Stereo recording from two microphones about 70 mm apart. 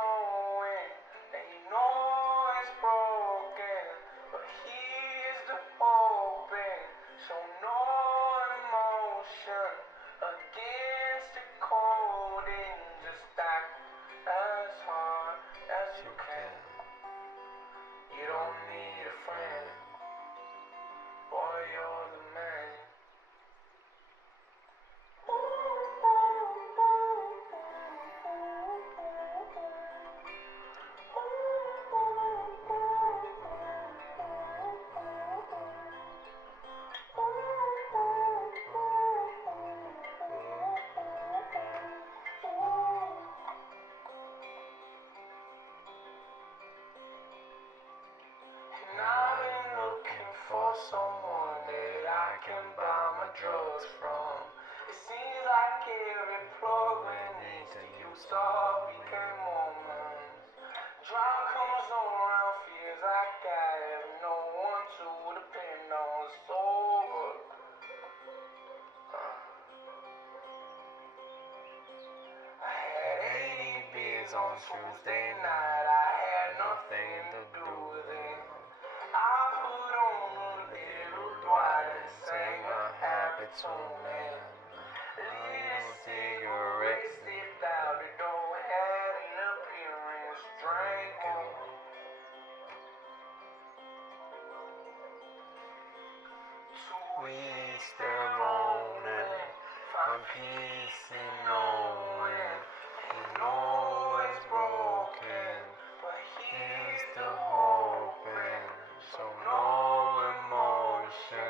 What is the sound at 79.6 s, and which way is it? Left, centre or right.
Music, left.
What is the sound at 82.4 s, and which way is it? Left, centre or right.
Music, left.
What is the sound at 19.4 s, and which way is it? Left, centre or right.
Music, left.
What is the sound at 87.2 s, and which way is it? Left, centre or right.
Music, left.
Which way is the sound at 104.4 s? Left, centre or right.
Left.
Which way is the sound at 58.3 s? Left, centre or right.
Left.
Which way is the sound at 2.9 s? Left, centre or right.
Left.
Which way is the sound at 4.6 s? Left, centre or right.
Left.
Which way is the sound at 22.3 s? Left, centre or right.
Left.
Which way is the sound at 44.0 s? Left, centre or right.
Left.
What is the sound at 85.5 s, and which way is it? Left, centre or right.
Music, left.